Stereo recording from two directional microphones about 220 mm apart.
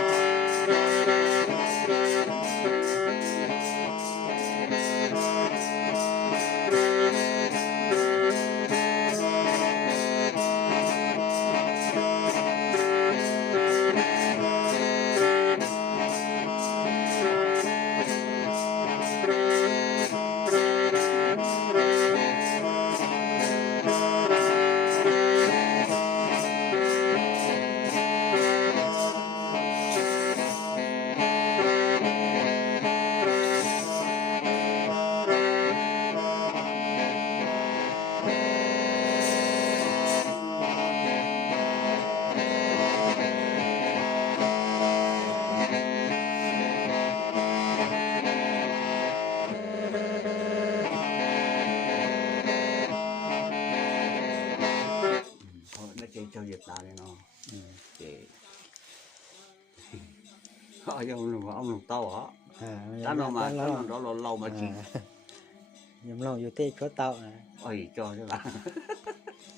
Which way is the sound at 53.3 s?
35° left (ahead or behind).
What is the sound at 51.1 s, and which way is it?
Music, 45° left (ahead or behind).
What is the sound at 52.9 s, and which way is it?
Music, 25° left (ahead or behind).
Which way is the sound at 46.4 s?
40° left (ahead or behind).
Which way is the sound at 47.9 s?
35° left (ahead or behind).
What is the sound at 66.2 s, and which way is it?
A man's voice, centre (ahead or behind).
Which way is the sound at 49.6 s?
55° left (ahead or behind).